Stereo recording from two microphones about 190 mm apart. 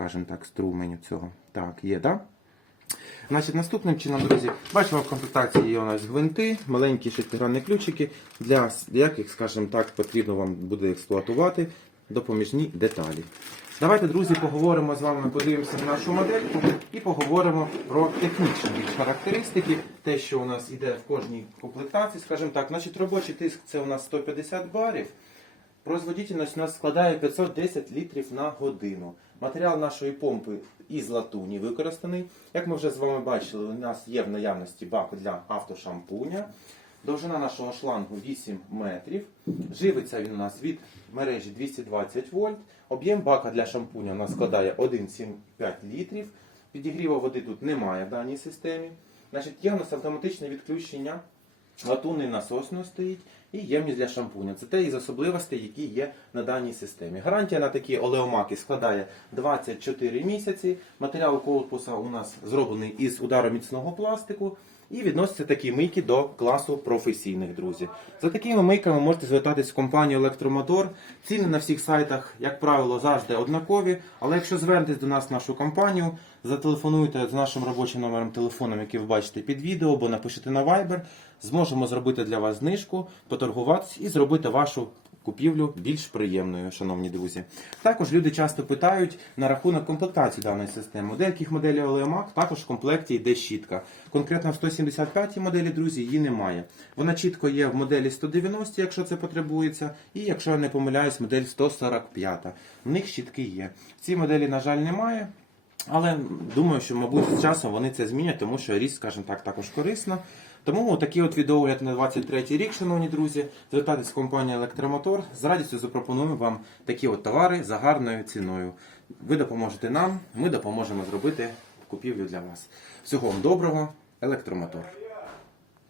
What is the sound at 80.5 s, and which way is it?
Speech, 35° left (ahead or behind).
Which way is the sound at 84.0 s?
25° left (ahead or behind).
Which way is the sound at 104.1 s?
40° left (ahead or behind).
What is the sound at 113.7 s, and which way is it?
Speech, 40° left (ahead or behind).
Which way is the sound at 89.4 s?
45° left (ahead or behind).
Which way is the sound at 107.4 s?
45° left (ahead or behind).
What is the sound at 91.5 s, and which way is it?
Speech, 20° left (ahead or behind).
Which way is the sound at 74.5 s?
50° left (ahead or behind).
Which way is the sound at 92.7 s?
50° left (ahead or behind).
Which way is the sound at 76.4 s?
35° left (ahead or behind).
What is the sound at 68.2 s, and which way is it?
Speech, 40° left (ahead or behind).